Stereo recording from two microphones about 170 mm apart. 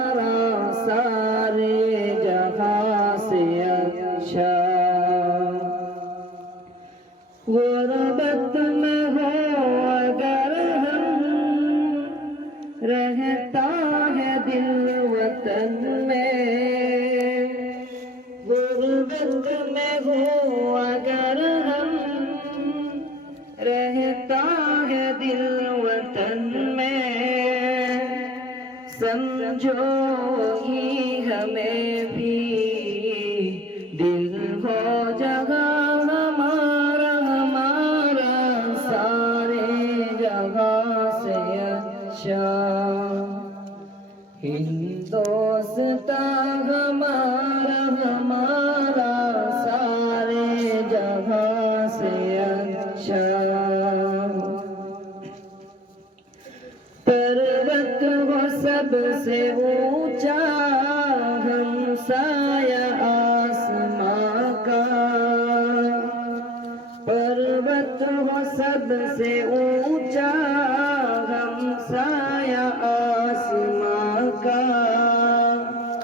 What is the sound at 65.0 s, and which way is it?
Music, 65° right (ahead or behind).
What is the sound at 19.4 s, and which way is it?
Chant, 50° right (ahead or behind).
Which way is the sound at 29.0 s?
25° right (ahead or behind).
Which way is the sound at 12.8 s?
35° right (ahead or behind).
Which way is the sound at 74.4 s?
55° left (ahead or behind).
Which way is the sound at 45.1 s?
30° right (ahead or behind).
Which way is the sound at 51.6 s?
40° right (ahead or behind).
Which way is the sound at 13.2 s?
50° right (ahead or behind).